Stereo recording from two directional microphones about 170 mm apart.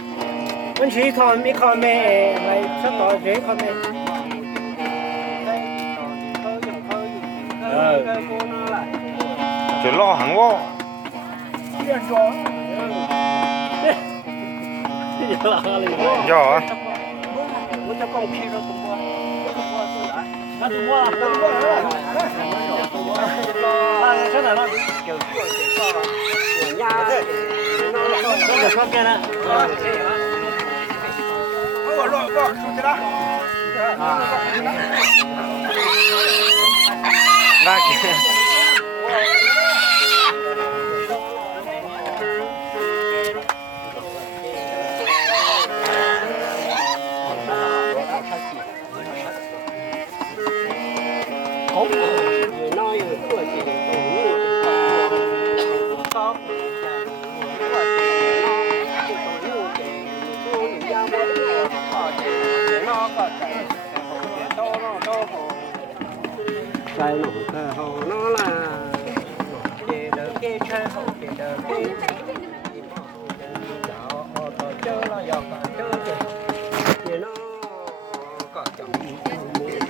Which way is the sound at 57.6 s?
45° left (ahead or behind).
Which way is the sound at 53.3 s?
60° left (ahead or behind).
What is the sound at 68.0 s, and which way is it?
Speech, 10° left (ahead or behind).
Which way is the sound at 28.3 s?
25° left (ahead or behind).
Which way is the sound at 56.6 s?
45° left (ahead or behind).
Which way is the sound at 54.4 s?
30° left (ahead or behind).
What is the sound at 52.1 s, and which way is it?
Music, 60° left (ahead or behind).